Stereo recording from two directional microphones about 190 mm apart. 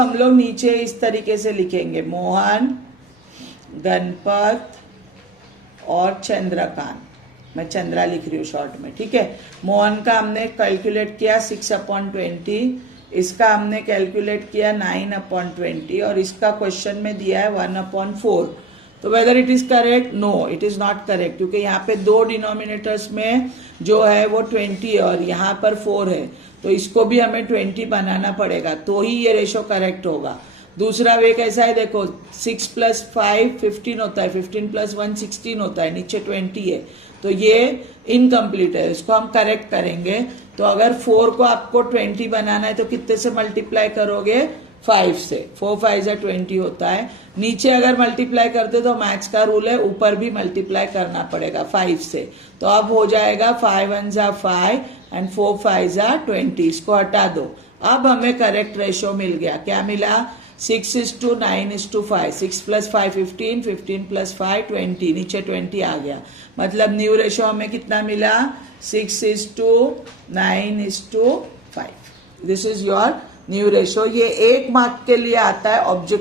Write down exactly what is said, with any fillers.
हम लोग नीचे इस तरीके से लिखेंगे, मोहन, गणपत और चंद्रकांत। मैं चंद्रा लिख रही हूँ शॉर्ट में, ठीक है। मोहन का हमने कैलकुलेट किया सिक्स अपॉन ट्वेंटी, इसका हमने कैलकुलेट किया नाइन अपॉन ट्वेंटी, और इसका क्वेश्चन में दिया है वन अपॉन फोर। तो whether it is correct? No, it is not correct, क्योंकि यहाँ पे दो डिनोमिनेटर्स में जो है वो ट्वेंटी और यहाँ पर फोर है, तो इसको भी हमें ट्वेंटी बनाना पड़ेगा, तो ही ये रेशो करेक्ट होगा। दूसरा वे कैसा है देखो, सिक्स प्लस फाइव फिफ्टीन होता है, फिफ्टीन प्लस वन सिक्सटीन होता है, नीचे ट्वेंटी है, तो ये इनकम्प्लीट है, इसको हम करेक्ट करेंगे। तो अगर फोर को आपको ट्वेंटी बनाना है तो कितने से मल्टीप्लाई करोगे? फाइव से। फोर फाइव जा ट्वेंटी होता है। नीचे अगर मल्टीप्लाई करते तो मैथ्स का रूल है ऊपर भी मल्टीप्लाई करना पड़ेगा फाइव से, तो अब हो जाएगा फाइव वन जा फाइव एंड फोर फाइव जा ट्वेंटी, इसको हटा दो। अब हमें करेक्ट रेशो मिल गया, क्या मिला? Six is to nine is to five, six plus five fifteen, fifteen plus five twenty, नीचे ट्वेंटी आ गया, मतलब न्यू रेशो हमें कितना मिला? Six is to nine is to five. This is your new ratio. ये एक मार्क के लिए आता है ऑब्जेक्ट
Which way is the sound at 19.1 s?
30° right (ahead or behind).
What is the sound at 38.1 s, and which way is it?
Speech, 35° right (ahead or behind).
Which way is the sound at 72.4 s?
30° right (ahead or behind).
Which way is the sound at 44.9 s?
30° right (ahead or behind).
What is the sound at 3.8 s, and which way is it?
Speech, 40° right (ahead or behind).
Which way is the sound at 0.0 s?
40° right (ahead or behind).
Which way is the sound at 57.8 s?
35° right (ahead or behind).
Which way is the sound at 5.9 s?
40° right (ahead or behind).